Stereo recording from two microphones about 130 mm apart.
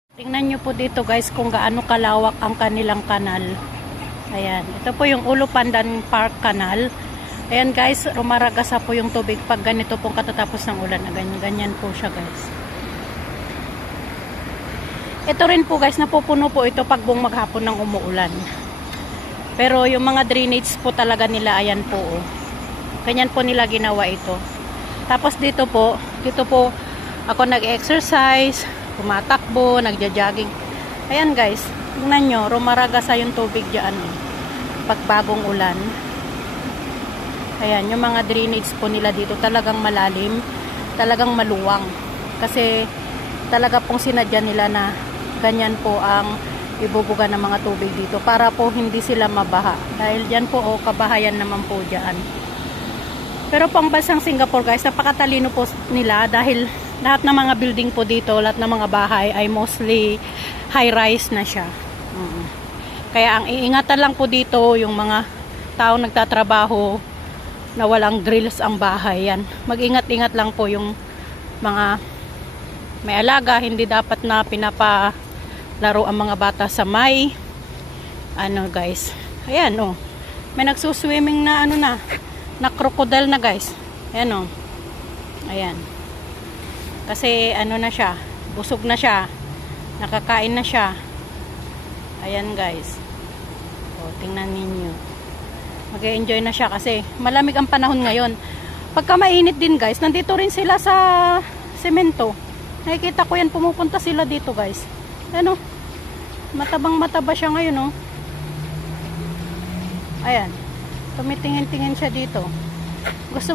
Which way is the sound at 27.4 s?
Centre (ahead or behind).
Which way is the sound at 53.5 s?
15° left (ahead or behind).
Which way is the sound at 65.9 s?
Centre (ahead or behind).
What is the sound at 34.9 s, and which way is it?
Speech, 20° left (ahead or behind).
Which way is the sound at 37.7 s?
20° left (ahead or behind).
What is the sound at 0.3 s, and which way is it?
Speech, 10° left (ahead or behind).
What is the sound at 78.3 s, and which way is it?
A woman's voice, centre (ahead or behind).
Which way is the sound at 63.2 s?
Centre (ahead or behind).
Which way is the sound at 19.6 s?
10° left (ahead or behind).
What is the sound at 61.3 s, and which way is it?
Speech, 20° left (ahead or behind).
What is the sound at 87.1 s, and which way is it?
A woman's voice, 10° left (ahead or behind).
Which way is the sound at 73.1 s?
5° right (ahead or behind).